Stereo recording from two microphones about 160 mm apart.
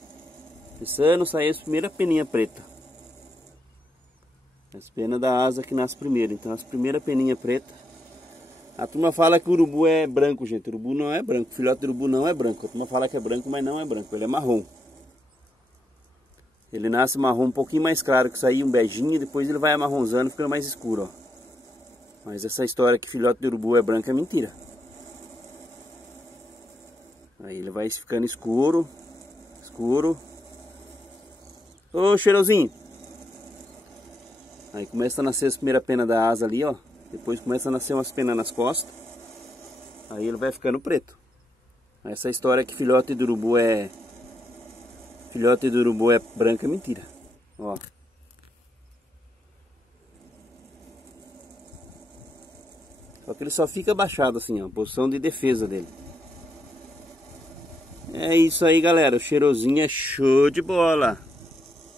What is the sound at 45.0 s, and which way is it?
Speech, 15° right (ahead or behind).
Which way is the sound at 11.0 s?
15° right (ahead or behind).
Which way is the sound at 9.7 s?
Centre (ahead or behind).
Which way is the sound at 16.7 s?
20° right (ahead or behind).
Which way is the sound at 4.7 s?
20° right (ahead or behind).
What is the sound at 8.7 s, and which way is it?
Speech, 20° right (ahead or behind).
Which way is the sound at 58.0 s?
20° right (ahead or behind).